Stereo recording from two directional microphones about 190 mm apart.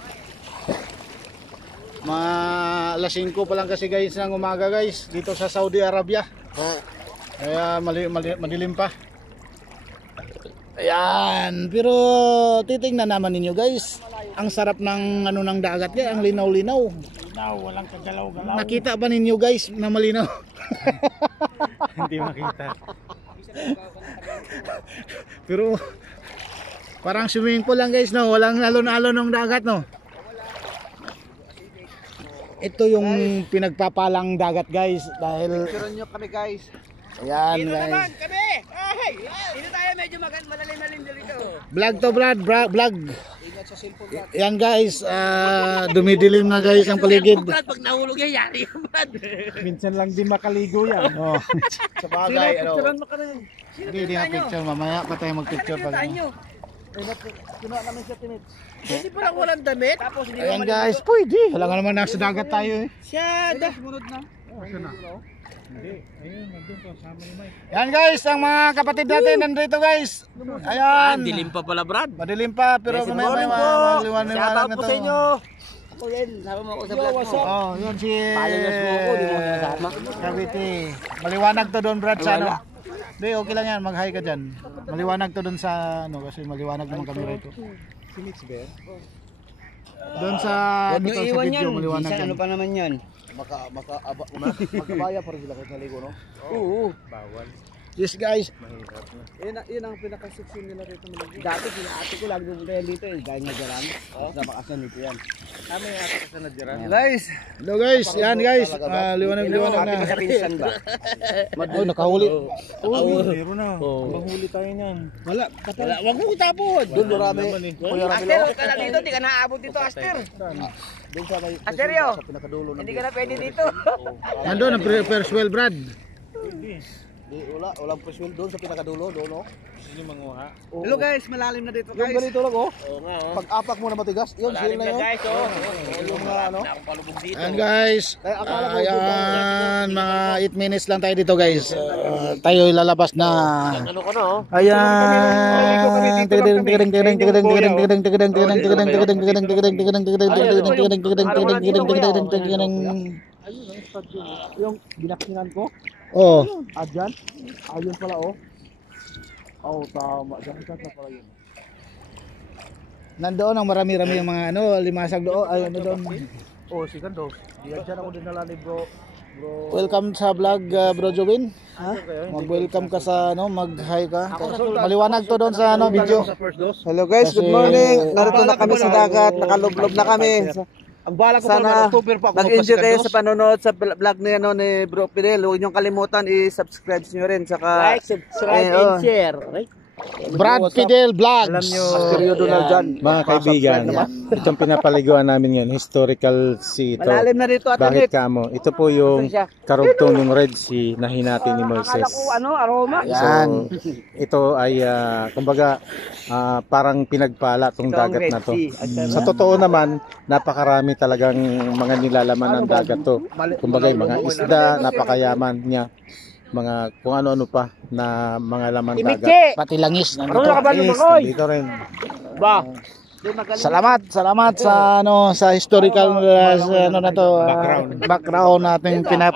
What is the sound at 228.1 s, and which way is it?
Speech, centre (ahead or behind).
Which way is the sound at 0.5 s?
25° left (ahead or behind).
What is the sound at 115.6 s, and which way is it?
Speech, 50° left (ahead or behind).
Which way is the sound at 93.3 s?
20° left (ahead or behind).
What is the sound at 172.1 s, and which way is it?
A man's voice, 15° right (ahead or behind).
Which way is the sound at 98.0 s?
Centre (ahead or behind).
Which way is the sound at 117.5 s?
50° left (ahead or behind).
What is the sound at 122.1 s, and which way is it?
Speech, 50° left (ahead or behind).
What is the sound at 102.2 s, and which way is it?
Speech, 25° left (ahead or behind).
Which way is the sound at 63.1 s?
60° left (ahead or behind).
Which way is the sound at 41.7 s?
10° right (ahead or behind).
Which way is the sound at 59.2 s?
55° left (ahead or behind).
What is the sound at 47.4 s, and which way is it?
A man's voice, 55° left (ahead or behind).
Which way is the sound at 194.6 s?
20° left (ahead or behind).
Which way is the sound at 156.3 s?
15° left (ahead or behind).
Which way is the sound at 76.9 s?
30° right (ahead or behind).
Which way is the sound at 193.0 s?
20° left (ahead or behind).